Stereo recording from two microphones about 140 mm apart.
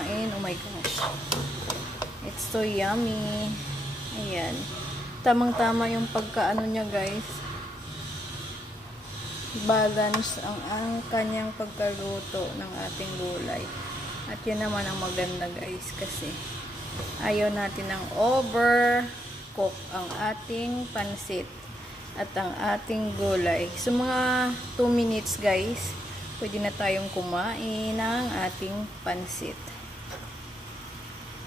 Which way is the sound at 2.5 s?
5° left (ahead or behind).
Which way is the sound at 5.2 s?
Centre (ahead or behind).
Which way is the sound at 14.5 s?
5° left (ahead or behind).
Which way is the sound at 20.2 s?
5° left (ahead or behind).